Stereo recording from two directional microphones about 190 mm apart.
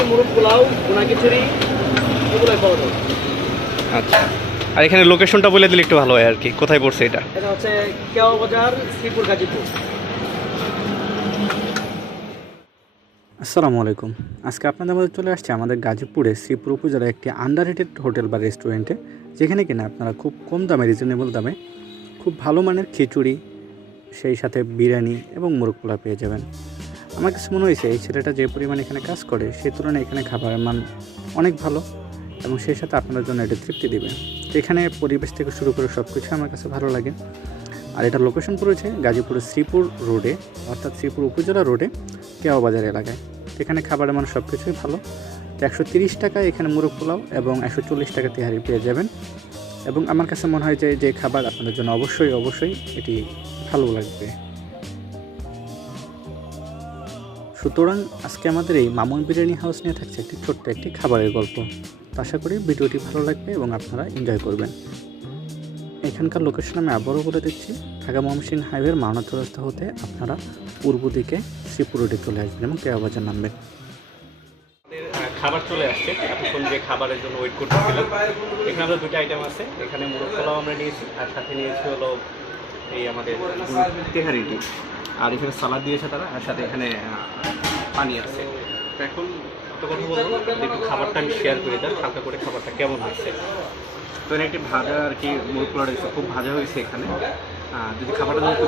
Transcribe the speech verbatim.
মুরগ পোলাও, ভুনা খিচুড়ি এগুলোই পাওয়া যায়। আচ্ছা, আর এখানে লোকেশনটা বলে দিলে একটু ভালো হয় আর কি, কোথায় পড়ছে এটা? এটা হচ্ছে কেওয়া বাজার, শ্রীপুর, গাজীপুর। আসসালামু আলাইকুম। আজকে আপনাদের মধ্যে চলে আসছে আমাদের গাজীপুরে শ্রীপুর উপজেলার একটি আন্ডাররেটেড হোটেল বা রেস্টুরেন্টে, যেখানে কিনা আপনারা খুব কম দামে, রিজনেবল দামে খুব ভালো মানের খিচুড়ি, সেই সাথে বিরিয়ানি এবং মোরগ পোলাও পেয়ে যাবেন। আমার কাছে মনে হয়েছে এই ছেলেটা যে পরিমাণ এখানে কাজ করে সেই তুলনায় এখানে খাবারের মান অনেক ভালো এবং সেই সাথে আপনাদের জন্য এটা তৃপ্তি দেবে। এখানে পরিবেশ থেকে শুরু করে সব কিছু আমার কাছে ভালো লাগে। আর এটা লোকেশন পড়েছে গাজীপুরের শ্রীপুর রোডে, অর্থাৎ শ্রীপুর উপজেলা রোডে, কেওয়া বাজার এলাকায়। এখানে খাবারের মান সব কিছুই ভালো। একশো তিরিশ টাকায় এখানে মোরগ পোলাও এবং একশো চল্লিশ টাকা তেহারি পেয়ে যাবেন। এবং আমার কাছে মনে হয় যে যে খাবার আপনাদের জন্য অবশ্যই অবশ্যই এটি ভালো লাগবে। সুতরাং আজকে আমাদের এই মামুন বিরিয়ানি হাউস নিয়ে থাকছে একটি ছোট্ট একটি খাবারের গল্প। আশা করি ভিডিওটি ভালো লাগবে এবং আপনারা এনজয় করবেন। এখানকার লোকেশন আমি আবারও বলে দিচ্ছি, ঢাকা ময়মনসিংহ হাইওয়ের মাওনা চৌরাস্তা হতে আপনারা পূর্ব দিকে শ্রীপুর রোডে চলে আসবেন এবং কেওয়া বাজার নামবেন। খাবার চলে আসছে, এখন যে খাবারের জন্য ওয়েট করতেছিলাম। এখানে আমাদের দুটো আইটেম আছে, এখানে মোরগ পোলাও আমরা নিয়েছি আর সাথে নিয়েছি হলো এই আমাদের তেহারিটি, আর এখানে সালাদ দিয়েছে তারা, আর সাথে এখানে পানি আছে। তো এখন কত কথা বলবো, একটু খাবারটা আমি শেয়ার করে দেন হালকা করে, খাবারটা কেমন হয়েছে। তো একটি ভাজা আর কি মোরগ পোলাও খুব ভাজা হয়েছে এখানে। যদি খাবারটা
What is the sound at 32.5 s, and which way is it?
A man's voice, 15° right (ahead or behind).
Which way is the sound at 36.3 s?
20° right (ahead or behind).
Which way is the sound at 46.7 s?
Centre (ahead or behind).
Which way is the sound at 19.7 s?
20° right (ahead or behind).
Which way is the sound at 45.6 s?
15° right (ahead or behind).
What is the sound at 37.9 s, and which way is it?
Speech, 20° right (ahead or behind).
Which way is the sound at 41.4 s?
20° right (ahead or behind).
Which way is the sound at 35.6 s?
Centre (ahead or behind).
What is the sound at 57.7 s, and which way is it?
Speech, 20° right (ahead or behind).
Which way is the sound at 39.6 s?
15° right (ahead or behind).